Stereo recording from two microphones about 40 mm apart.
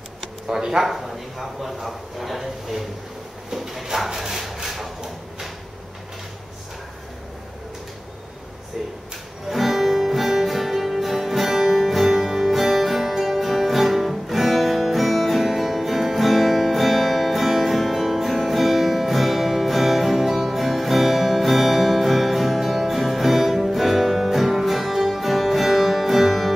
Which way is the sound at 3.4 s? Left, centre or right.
Centre.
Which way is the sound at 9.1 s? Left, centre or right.
Centre.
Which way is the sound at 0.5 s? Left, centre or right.
Centre.